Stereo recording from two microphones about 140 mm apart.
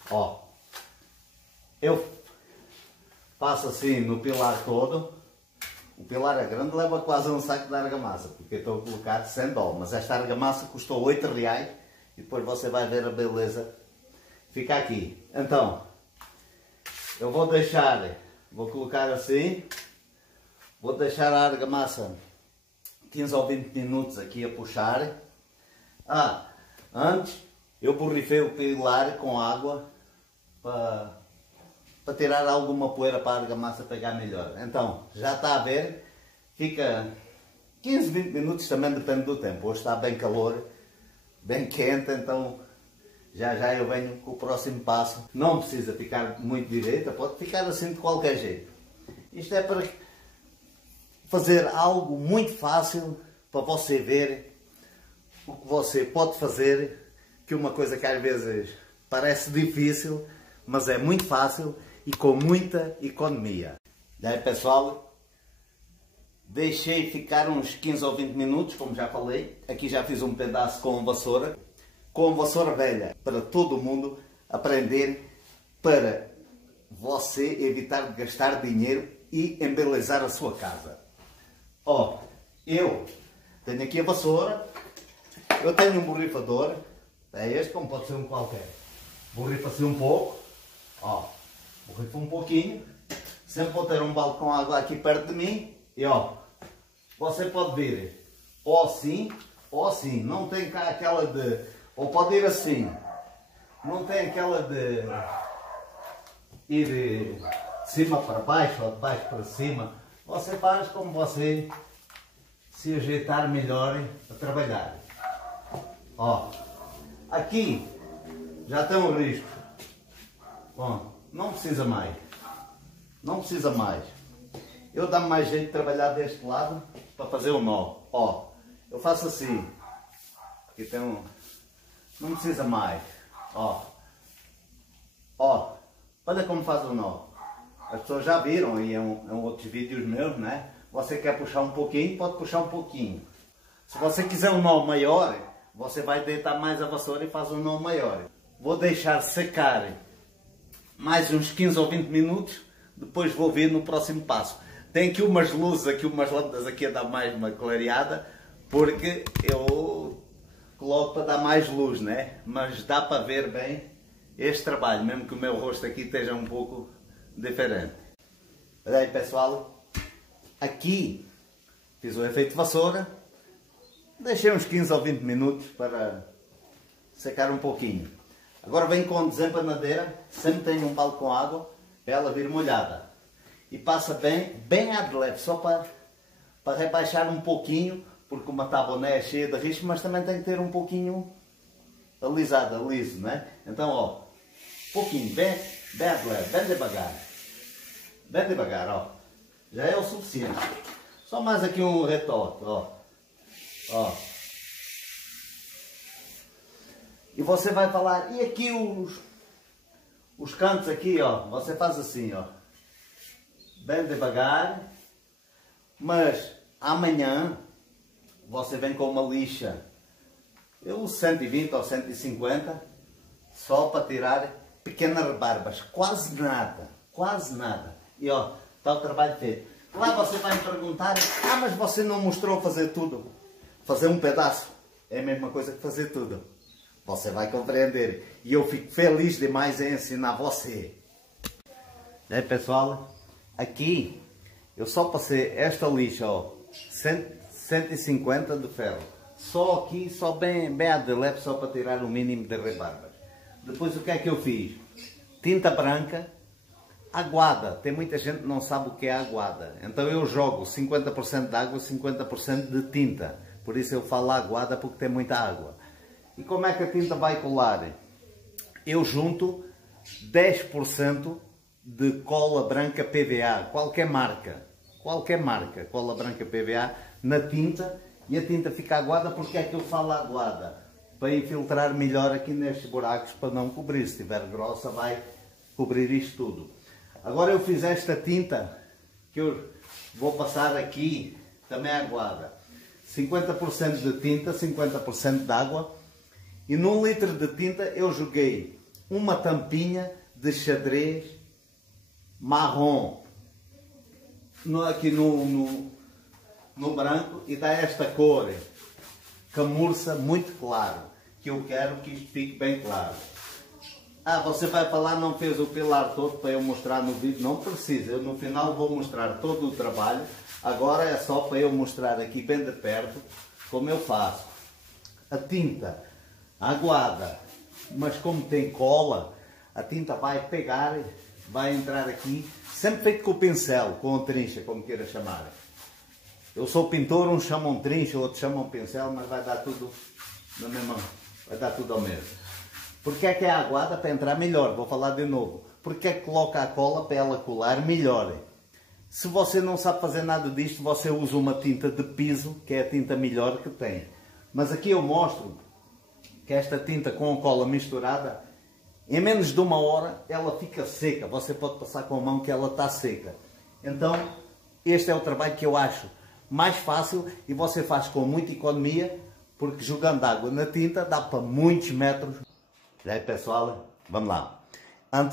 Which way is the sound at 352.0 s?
15° left (ahead or behind).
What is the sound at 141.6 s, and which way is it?
A man's voice, 5° right (ahead or behind).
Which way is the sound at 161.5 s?
15° right (ahead or behind).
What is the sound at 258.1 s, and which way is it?
Speech, 10° left (ahead or behind).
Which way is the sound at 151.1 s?
10° right (ahead or behind).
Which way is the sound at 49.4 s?
25° left (ahead or behind).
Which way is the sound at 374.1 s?
15° left (ahead or behind).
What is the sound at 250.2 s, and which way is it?
Speech, 10° left (ahead or behind).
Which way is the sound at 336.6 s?
20° left (ahead or behind).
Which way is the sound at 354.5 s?
30° left (ahead or behind).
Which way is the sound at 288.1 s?
25° left (ahead or behind).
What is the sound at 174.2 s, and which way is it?
Speech, 20° left (ahead or behind).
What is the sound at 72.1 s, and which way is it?
Speech, 30° left (ahead or behind).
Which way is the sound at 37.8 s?
25° left (ahead or behind).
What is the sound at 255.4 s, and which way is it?
Speech, 15° left (ahead or behind).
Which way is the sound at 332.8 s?
25° left (ahead or behind).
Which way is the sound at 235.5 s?
30° left (ahead or behind).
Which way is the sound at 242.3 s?
5° left (ahead or behind).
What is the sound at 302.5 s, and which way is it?
Speech, 25° left (ahead or behind).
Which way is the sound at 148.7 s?
15° right (ahead or behind).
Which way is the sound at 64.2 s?
30° left (ahead or behind).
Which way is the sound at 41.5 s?
25° left (ahead or behind).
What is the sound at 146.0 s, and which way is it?
A man's voice, 15° right (ahead or behind).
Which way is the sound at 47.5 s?
30° left (ahead or behind).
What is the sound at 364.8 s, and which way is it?
Speech, 25° left (ahead or behind).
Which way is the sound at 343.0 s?
25° left (ahead or behind).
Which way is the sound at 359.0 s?
25° left (ahead or behind).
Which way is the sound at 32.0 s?
25° left (ahead or behind).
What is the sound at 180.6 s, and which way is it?
Speech, 30° left (ahead or behind).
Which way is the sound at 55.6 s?
30° left (ahead or behind).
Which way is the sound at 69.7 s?
35° left (ahead or behind).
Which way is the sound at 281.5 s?
20° left (ahead or behind).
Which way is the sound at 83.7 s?
30° left (ahead or behind).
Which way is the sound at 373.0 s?
5° left (ahead or behind).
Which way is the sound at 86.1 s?
30° left (ahead or behind).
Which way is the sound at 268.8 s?
10° left (ahead or behind).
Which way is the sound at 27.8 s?
35° left (ahead or behind).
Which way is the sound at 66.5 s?
30° left (ahead or behind).